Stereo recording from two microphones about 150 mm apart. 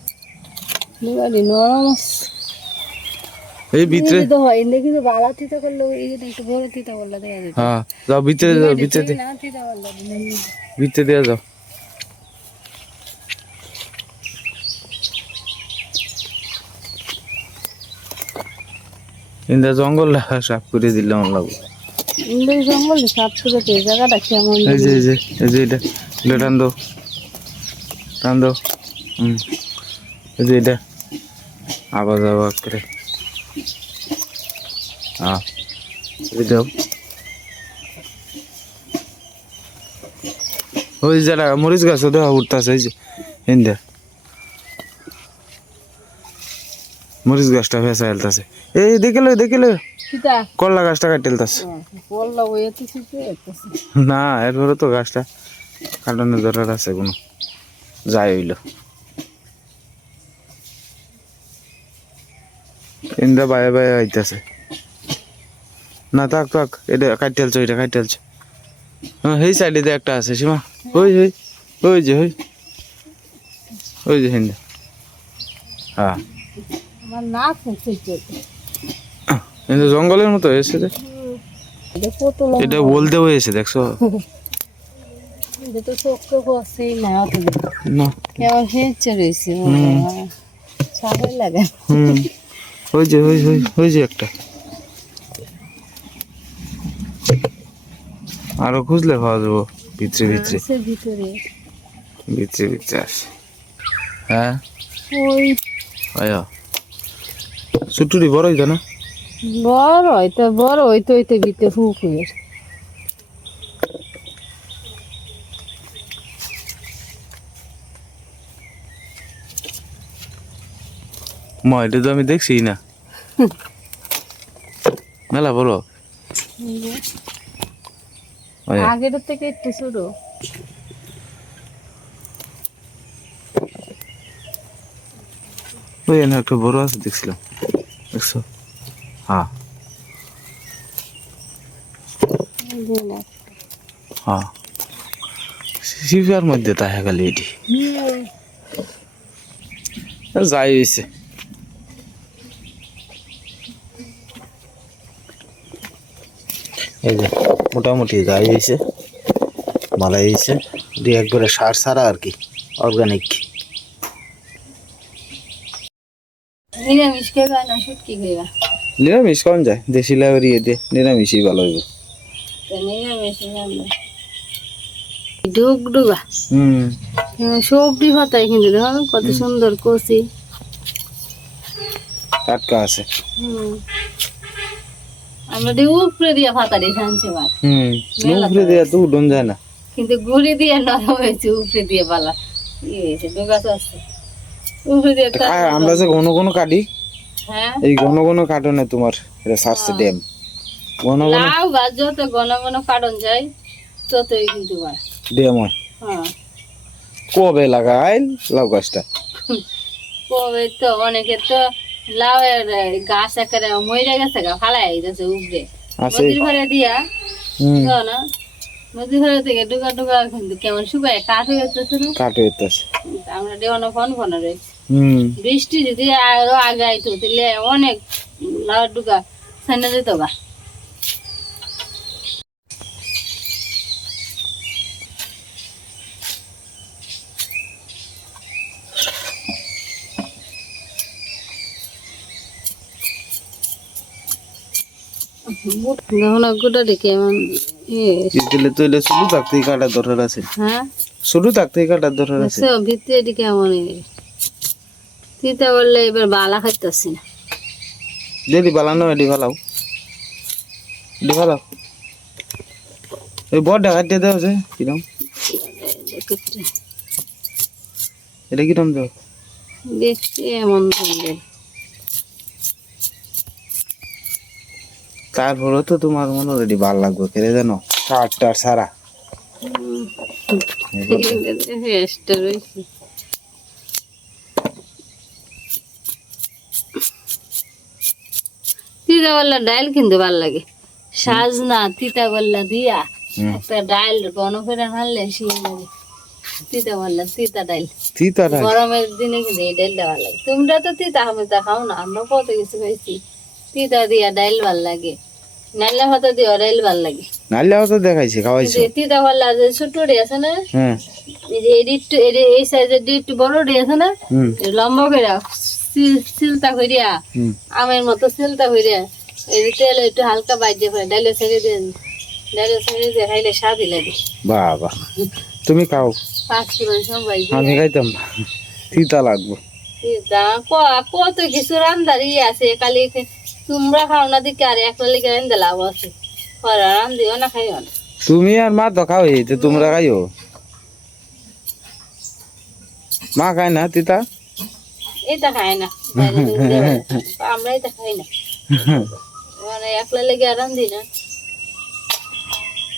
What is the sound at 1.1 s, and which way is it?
Speech, 25° left (ahead or behind).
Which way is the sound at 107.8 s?
15° left (ahead or behind).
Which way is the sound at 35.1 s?
Centre (ahead or behind).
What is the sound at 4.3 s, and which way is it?
A woman's voice, 40° left (ahead or behind).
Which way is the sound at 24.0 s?
5° right (ahead or behind).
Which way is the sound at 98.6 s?
15° left (ahead or behind).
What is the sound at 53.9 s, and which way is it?
Speech, 20° left (ahead or behind).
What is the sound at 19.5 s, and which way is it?
Speech, centre (ahead or behind).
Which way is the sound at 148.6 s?
20° left (ahead or behind).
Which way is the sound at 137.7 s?
15° left (ahead or behind).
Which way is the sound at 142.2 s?
10° left (ahead or behind).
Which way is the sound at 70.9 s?
10° left (ahead or behind).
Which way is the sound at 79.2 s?
10° left (ahead or behind).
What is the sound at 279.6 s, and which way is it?
Speech, 5° right (ahead or behind).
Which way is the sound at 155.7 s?
5° right (ahead or behind).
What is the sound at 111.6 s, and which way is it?
Speech, 30° left (ahead or behind).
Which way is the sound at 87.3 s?
15° left (ahead or behind).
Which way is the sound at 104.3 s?
5° left (ahead or behind).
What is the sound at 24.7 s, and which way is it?
Speech, 20° left (ahead or behind).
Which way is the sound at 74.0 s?
5° left (ahead or behind).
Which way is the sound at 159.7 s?
5° right (ahead or behind).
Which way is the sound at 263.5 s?
5° left (ahead or behind).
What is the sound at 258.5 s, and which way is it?
Speech, 5° left (ahead or behind).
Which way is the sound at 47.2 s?
20° left (ahead or behind).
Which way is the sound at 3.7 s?
5° left (ahead or behind).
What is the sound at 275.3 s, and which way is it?
Speech, 5° left (ahead or behind).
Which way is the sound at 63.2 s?
20° left (ahead or behind).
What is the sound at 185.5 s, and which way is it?
Speech, centre (ahead or behind).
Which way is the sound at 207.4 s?
Centre (ahead or behind).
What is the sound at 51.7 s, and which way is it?
Speech, 35° left (ahead or behind).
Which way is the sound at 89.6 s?
Centre (ahead or behind).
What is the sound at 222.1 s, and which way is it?
Speech, 5° left (ahead or behind).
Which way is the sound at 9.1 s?
90° left.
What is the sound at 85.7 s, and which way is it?
Speech, 35° left (ahead or behind).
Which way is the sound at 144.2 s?
Centre (ahead or behind).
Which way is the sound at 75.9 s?
10° left (ahead or behind).